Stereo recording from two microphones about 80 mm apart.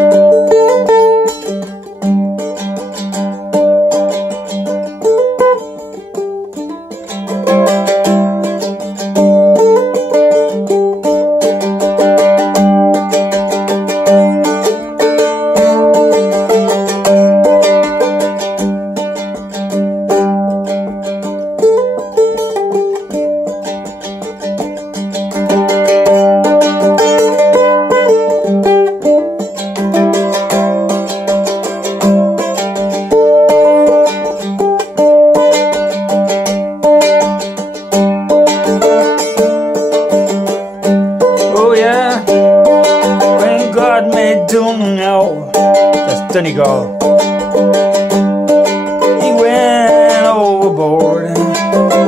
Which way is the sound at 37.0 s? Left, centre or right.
Right.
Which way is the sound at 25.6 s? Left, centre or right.
Right.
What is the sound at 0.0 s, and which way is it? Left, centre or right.
Music, right.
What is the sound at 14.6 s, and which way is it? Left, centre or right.
Music, right.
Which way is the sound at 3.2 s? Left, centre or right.
Right.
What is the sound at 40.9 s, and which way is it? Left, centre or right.
Music, right.